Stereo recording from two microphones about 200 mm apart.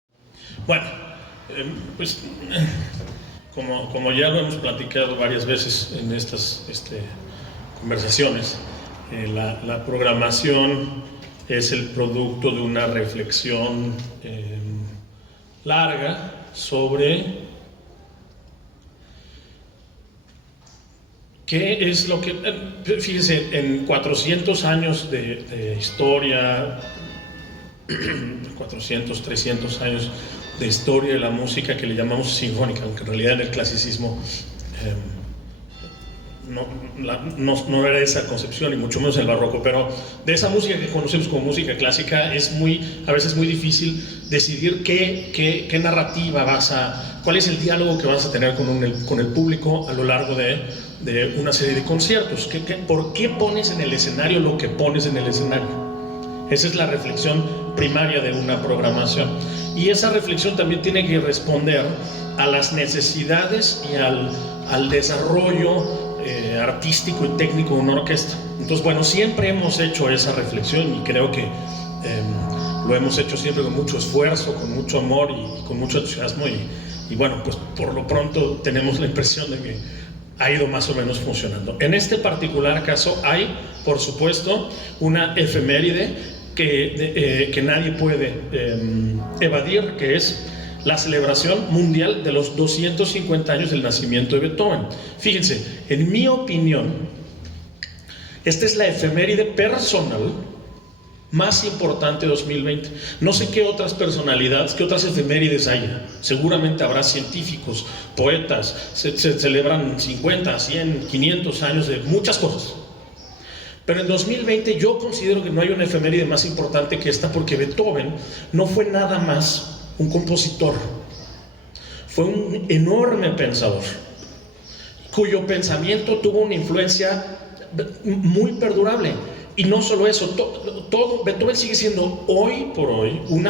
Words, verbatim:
Bueno, eh, pues como, como ya lo hemos platicado varias veces en estas este, conversaciones, eh, la, la programación es el producto de una reflexión eh, larga sobre qué es lo que, fíjense, en cuatrocientos años de, de historia, cuatrocientos, trescientos años de historia de la música que le llamamos sinfónica, aunque en realidad en el clasicismo eh, no, la, no, no era esa concepción, y mucho menos en el barroco, pero de esa música que conocemos como música clásica es muy, a veces muy difícil decidir qué, qué, qué narrativa vas a, cuál es el diálogo que vas a tener con, un, el, con el público a lo largo de, de una serie de conciertos. ¿Qué, qué, ¿Por qué pones en el escenario lo que pones en el escenario? Esa es la reflexión primaria de una programación. Y esa reflexión también tiene que responder a las necesidades y al, al desarrollo eh, artístico y técnico de una orquesta. Entonces, bueno, siempre hemos hecho esa reflexión y creo que eh, lo hemos hecho siempre con mucho esfuerzo, con mucho amor y, y con mucho entusiasmo. Y, y bueno, pues por lo pronto tenemos la impresión de que ha ido más o menos funcionando. En este particular caso hay, por supuesto, una efeméride que, de, eh, que nadie puede eh, evadir, que es la celebración mundial de los doscientos cincuenta años del nacimiento de Beethoven. Fíjense, en mi opinión, esta es la efeméride personal más importante de dos mil veinte. No sé qué otras personalidades, qué otras efemérides haya. Seguramente habrá científicos, poetas, se, se celebran cincuenta, cien, quinientos años de muchas cosas. Pero en dos mil veinte yo considero que no hay una efeméride más importante que esta, porque Beethoven no fue nada más un compositor, fue un enorme pensador, cuyo pensamiento tuvo una influencia muy perdurable. Y no solo eso, to, todo, Beethoven sigue siendo hoy por hoy una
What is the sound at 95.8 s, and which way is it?
A man's voice, 60° left (ahead or behind).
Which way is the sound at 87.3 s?
60° left (ahead or behind).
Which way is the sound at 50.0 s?
55° left (ahead or behind).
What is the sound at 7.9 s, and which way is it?
A man's voice, 60° left (ahead or behind).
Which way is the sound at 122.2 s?
60° left (ahead or behind).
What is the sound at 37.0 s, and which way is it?
A man's voice, 60° left (ahead or behind).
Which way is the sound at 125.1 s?
60° left (ahead or behind).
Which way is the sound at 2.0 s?
60° left (ahead or behind).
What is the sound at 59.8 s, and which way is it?
A man's voice, 60° left (ahead or behind).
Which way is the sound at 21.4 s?
60° left (ahead or behind).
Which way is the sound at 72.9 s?
60° left (ahead or behind).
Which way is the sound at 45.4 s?
55° left (ahead or behind).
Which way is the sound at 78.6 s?
60° left (ahead or behind).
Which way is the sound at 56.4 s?
55° left (ahead or behind).